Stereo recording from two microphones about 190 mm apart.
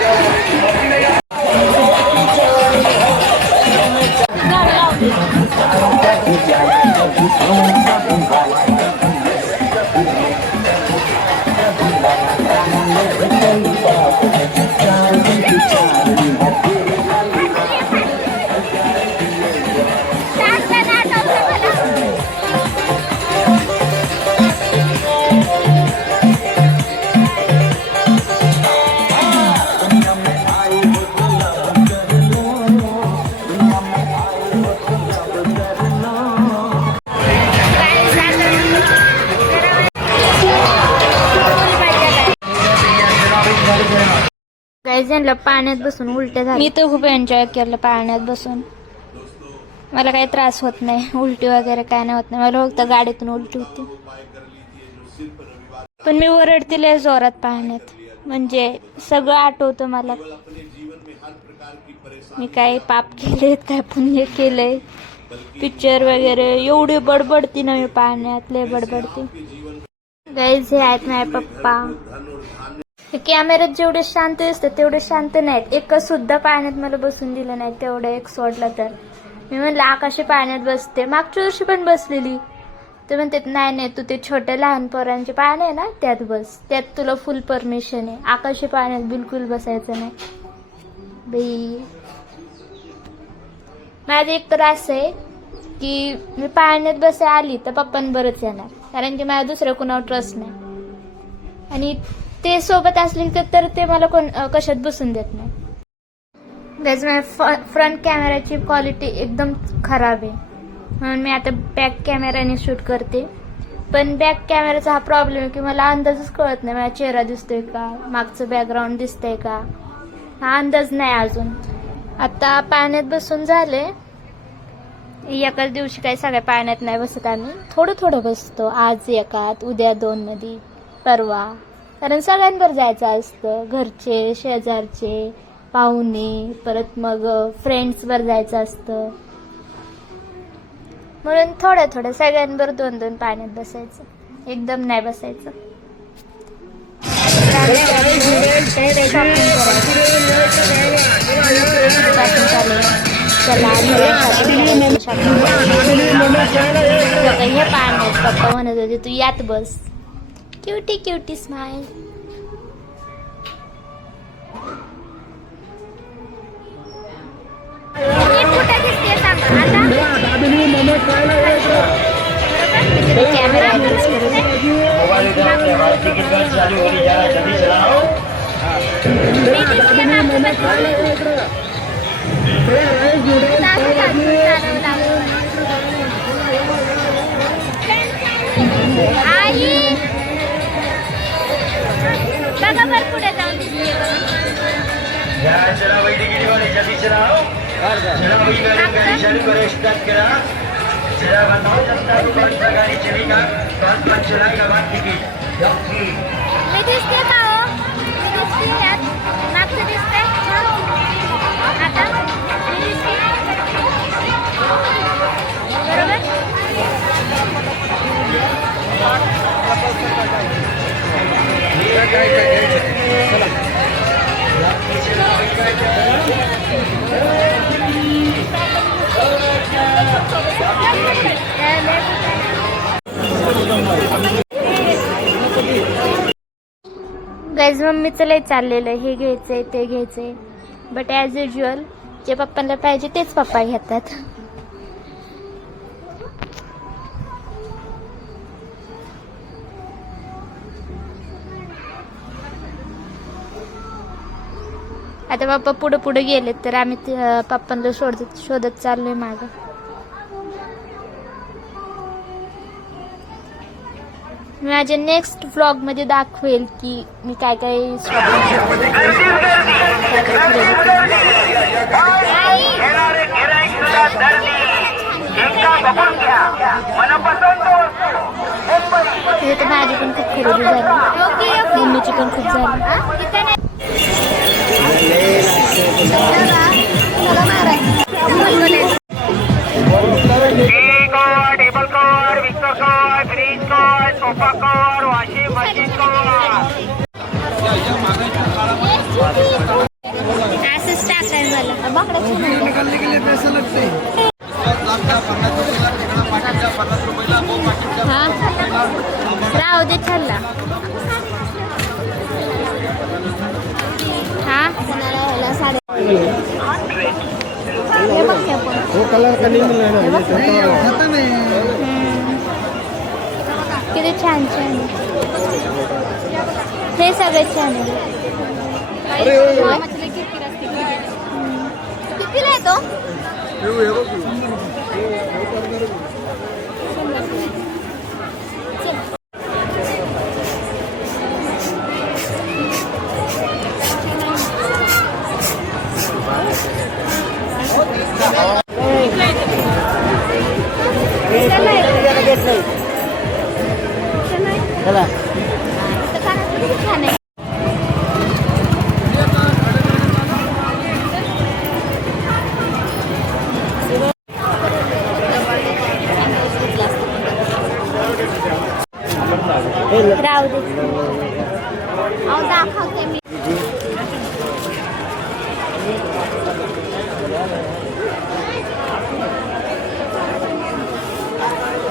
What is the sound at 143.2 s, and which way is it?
Speech, centre (ahead or behind).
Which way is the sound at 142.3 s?
5° left (ahead or behind).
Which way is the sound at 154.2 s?
20° right (ahead or behind).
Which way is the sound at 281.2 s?
10° left (ahead or behind).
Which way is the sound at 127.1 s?
15° right (ahead or behind).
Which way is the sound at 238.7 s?
10° left (ahead or behind).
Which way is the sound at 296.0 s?
15° right (ahead or behind).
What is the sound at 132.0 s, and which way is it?
Female singing, 15° right (ahead or behind).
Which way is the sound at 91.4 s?
15° left (ahead or behind).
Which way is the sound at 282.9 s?
15° left (ahead or behind).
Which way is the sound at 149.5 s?
60° left (ahead or behind).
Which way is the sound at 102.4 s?
Centre (ahead or behind).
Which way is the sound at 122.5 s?
Centre (ahead or behind).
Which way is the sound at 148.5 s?
55° left (ahead or behind).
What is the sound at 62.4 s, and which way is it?
A woman's voice, 30° left (ahead or behind).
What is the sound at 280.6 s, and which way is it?
Speech, 10° left (ahead or behind).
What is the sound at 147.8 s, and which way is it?
Speech, 30° left (ahead or behind).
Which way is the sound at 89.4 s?
Centre (ahead or behind).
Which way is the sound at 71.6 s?
10° left (ahead or behind).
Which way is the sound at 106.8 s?
15° left (ahead or behind).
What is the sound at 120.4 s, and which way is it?
A woman's voice, 5° left (ahead or behind).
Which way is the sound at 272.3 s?
40° left (ahead or behind).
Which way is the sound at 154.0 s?
Centre (ahead or behind).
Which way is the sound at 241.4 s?
5° left (ahead or behind).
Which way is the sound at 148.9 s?
35° left (ahead or behind).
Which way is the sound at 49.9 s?
30° left (ahead or behind).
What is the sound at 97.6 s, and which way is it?
A woman's voice, 30° right (ahead or behind).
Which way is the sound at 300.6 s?
40° left (ahead or behind).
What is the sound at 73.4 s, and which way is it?
A woman's voice, 20° left (ahead or behind).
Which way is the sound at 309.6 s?
15° left (ahead or behind).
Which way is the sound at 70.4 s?
20° left (ahead or behind).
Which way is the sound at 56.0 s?
40° left (ahead or behind).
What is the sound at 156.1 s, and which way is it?
Speech, centre (ahead or behind).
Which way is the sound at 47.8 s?
30° left (ahead or behind).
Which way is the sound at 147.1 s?
45° left (ahead or behind).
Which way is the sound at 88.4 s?
25° right (ahead or behind).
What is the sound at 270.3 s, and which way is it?
Speech, 15° left (ahead or behind).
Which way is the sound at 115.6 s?
15° right (ahead or behind).